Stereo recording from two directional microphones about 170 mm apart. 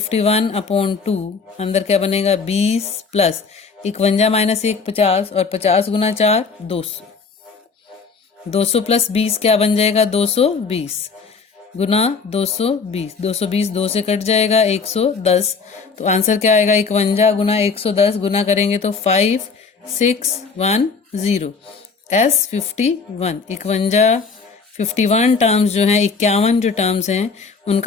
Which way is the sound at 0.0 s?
35° left (ahead or behind).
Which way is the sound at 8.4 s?
35° left (ahead or behind).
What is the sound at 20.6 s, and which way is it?
Speech, 40° left (ahead or behind).